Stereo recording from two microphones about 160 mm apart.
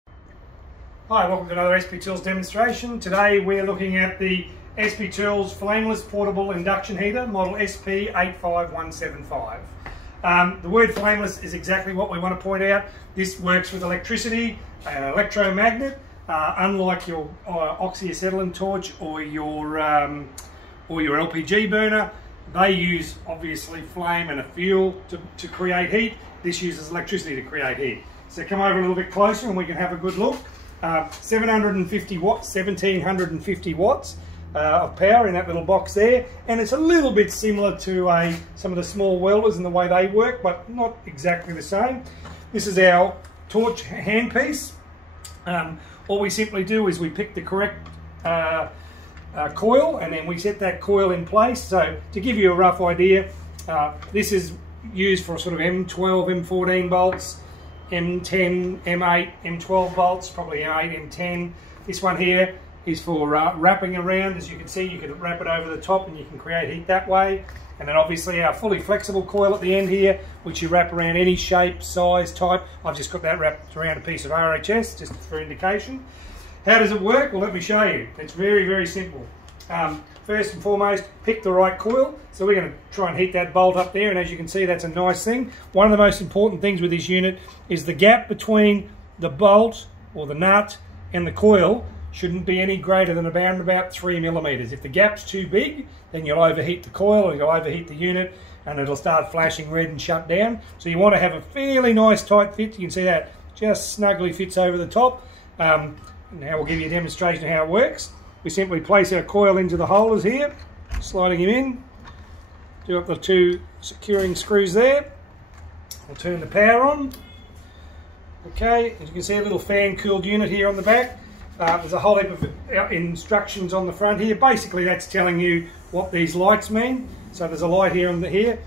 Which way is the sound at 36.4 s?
35° right (ahead or behind).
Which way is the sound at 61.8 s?
25° right (ahead or behind).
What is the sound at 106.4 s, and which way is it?
Speech, 40° right (ahead or behind).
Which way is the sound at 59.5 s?
20° right (ahead or behind).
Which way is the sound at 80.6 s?
20° right (ahead or behind).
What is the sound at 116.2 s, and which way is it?
Speech, 25° right (ahead or behind).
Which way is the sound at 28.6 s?
5° right (ahead or behind).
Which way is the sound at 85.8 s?
40° right (ahead or behind).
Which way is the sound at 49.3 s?
20° right (ahead or behind).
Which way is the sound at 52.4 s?
40° right (ahead or behind).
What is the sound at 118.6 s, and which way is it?
Speech, 40° right (ahead or behind).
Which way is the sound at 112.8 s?
40° right (ahead or behind).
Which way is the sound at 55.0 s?
40° right (ahead or behind).